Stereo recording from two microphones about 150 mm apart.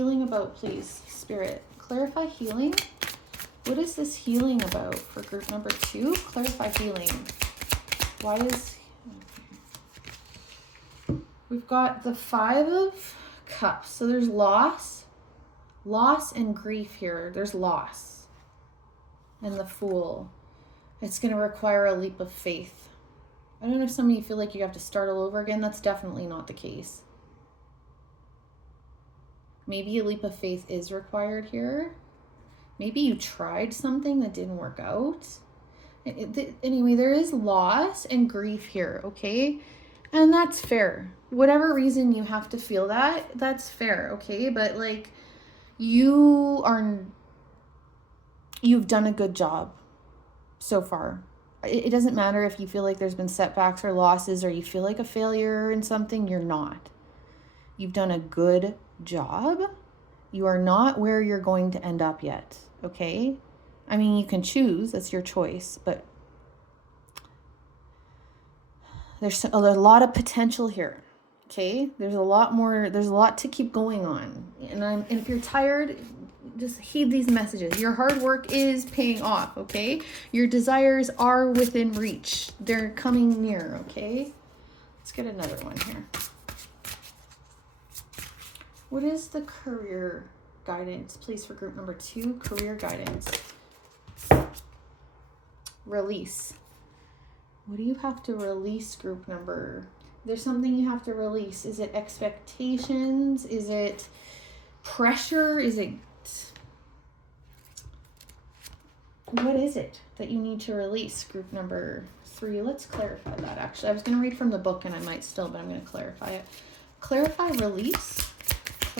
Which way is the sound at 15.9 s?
40° right (ahead or behind).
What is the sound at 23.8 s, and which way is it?
A woman's voice, 40° right (ahead or behind).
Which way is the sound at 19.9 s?
45° right (ahead or behind).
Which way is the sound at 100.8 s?
50° right (ahead or behind).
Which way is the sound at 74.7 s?
25° right (ahead or behind).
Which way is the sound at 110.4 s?
45° right (ahead or behind).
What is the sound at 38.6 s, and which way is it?
A woman's voice, 5° right (ahead or behind).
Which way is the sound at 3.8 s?
35° right (ahead or behind).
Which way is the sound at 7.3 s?
90° right.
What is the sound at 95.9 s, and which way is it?
Speech, 20° right (ahead or behind).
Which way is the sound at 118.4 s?
70° right (ahead or behind).